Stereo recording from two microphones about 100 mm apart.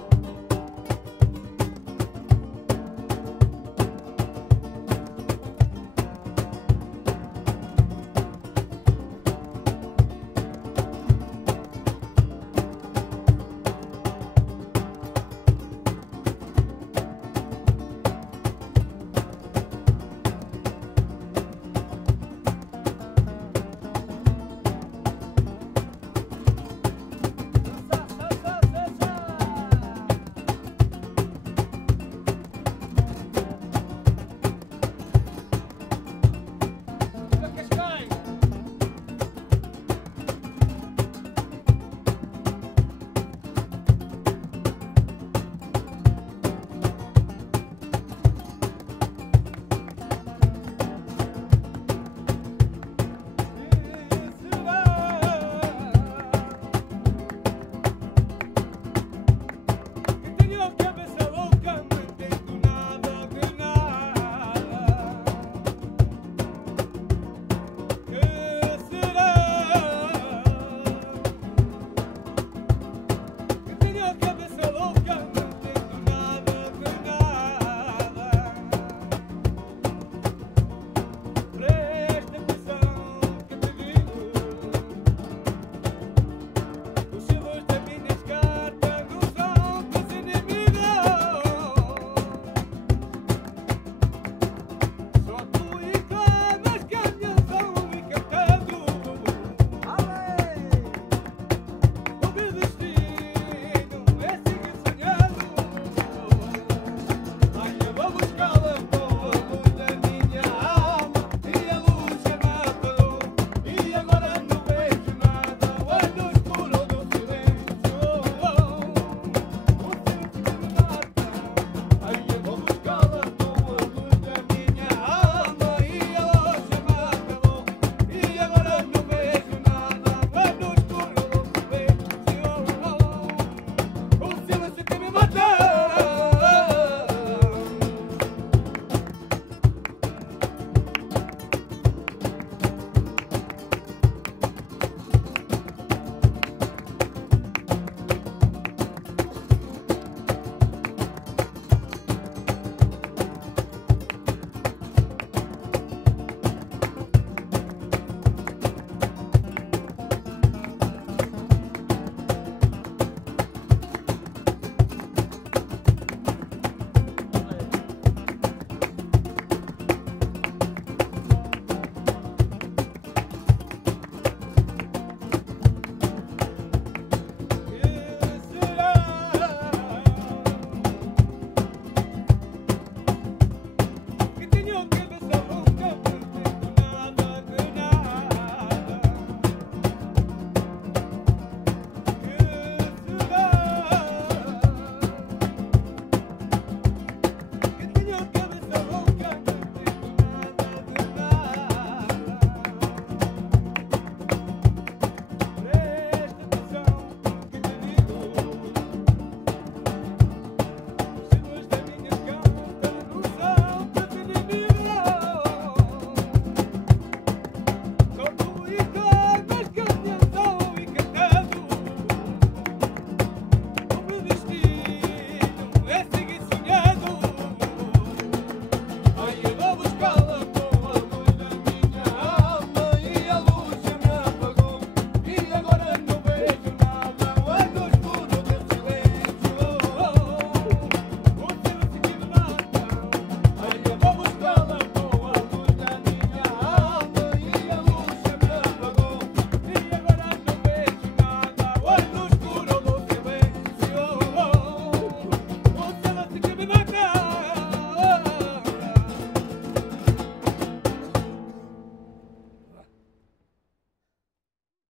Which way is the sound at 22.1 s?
10° left (ahead or behind).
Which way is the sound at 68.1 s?
90° right.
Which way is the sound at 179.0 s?
70° right (ahead or behind).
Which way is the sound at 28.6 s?
10° left (ahead or behind).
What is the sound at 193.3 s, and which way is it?
Music, 90° right.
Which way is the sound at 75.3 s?
10° left (ahead or behind).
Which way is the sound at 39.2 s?
10° left (ahead or behind).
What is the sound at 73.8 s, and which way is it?
Music, 90° right.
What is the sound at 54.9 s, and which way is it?
Music, 75° right (ahead or behind).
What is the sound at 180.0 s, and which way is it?
Music, 10° left (ahead or behind).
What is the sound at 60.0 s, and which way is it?
Music, 80° right.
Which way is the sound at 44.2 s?
10° left (ahead or behind).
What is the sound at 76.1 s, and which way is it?
Music, 90° right.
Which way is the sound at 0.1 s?
10° left (ahead or behind).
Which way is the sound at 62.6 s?
90° right.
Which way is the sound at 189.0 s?
10° left (ahead or behind).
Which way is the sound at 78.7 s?
10° left (ahead or behind).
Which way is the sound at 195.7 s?
10° left (ahead or behind).